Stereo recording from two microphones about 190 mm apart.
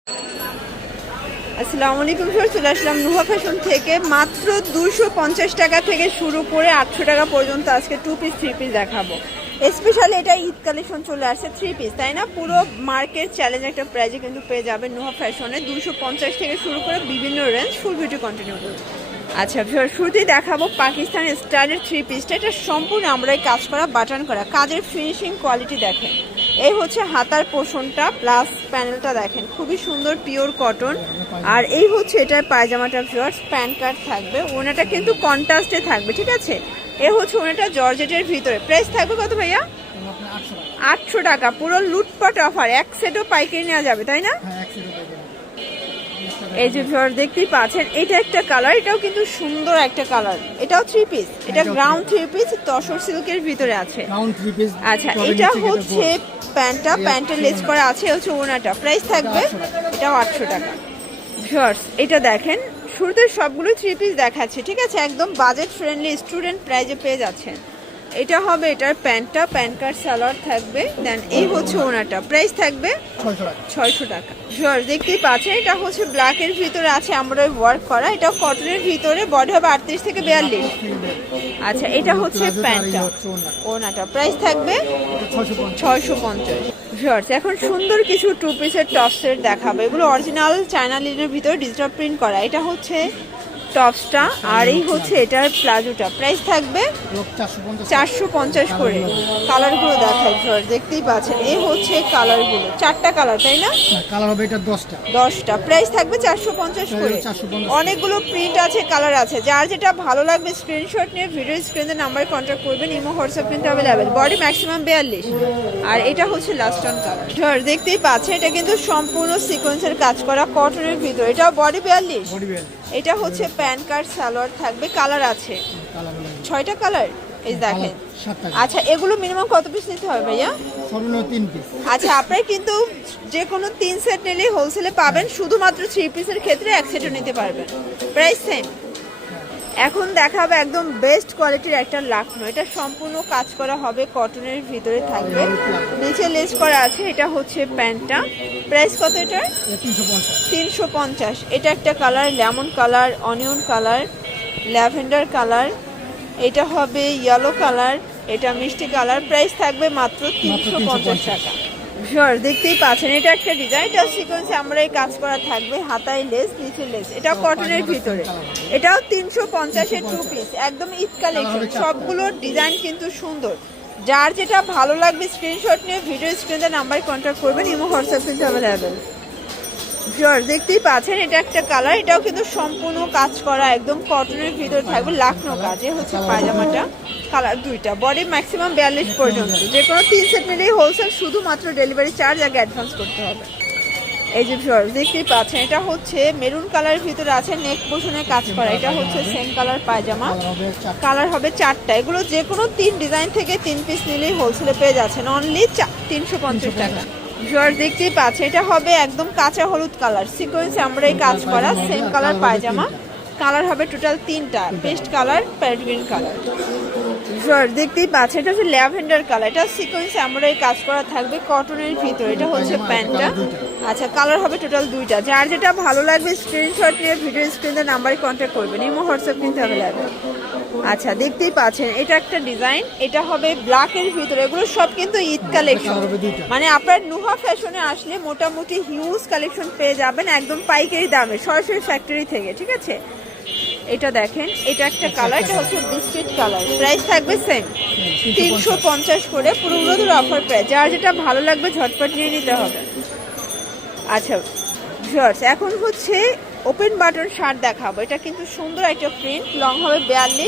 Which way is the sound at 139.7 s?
10° left (ahead or behind).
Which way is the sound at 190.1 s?
15° left (ahead or behind).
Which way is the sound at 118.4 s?
Centre (ahead or behind).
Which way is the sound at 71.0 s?
Centre (ahead or behind).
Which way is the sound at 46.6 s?
10° left (ahead or behind).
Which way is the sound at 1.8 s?
5° left (ahead or behind).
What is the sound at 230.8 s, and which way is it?
A woman's voice, 15° left (ahead or behind).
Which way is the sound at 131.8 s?
Centre (ahead or behind).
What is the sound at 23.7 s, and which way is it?
A woman's voice, centre (ahead or behind).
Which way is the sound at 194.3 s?
15° left (ahead or behind).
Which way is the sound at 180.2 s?
15° left (ahead or behind).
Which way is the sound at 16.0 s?
5° left (ahead or behind).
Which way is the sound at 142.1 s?
5° left (ahead or behind).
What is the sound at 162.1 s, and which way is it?
Speech, 10° left (ahead or behind).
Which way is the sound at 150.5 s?
Centre (ahead or behind).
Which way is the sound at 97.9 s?
Centre (ahead or behind).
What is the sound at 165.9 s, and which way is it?
A woman's voice, 10° left (ahead or behind).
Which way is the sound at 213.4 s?
Centre (ahead or behind).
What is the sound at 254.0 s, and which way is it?
A woman's voice, 10° left (ahead or behind).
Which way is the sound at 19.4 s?
Centre (ahead or behind).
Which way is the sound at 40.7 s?
10° left (ahead or behind).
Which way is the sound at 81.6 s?
10° left (ahead or behind).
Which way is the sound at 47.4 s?
10° left (ahead or behind).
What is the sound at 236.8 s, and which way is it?
A woman's voice, 5° left (ahead or behind).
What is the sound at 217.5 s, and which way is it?
A woman's voice, 15° left (ahead or behind).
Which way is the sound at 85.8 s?
Centre (ahead or behind).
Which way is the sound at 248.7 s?
Centre (ahead or behind).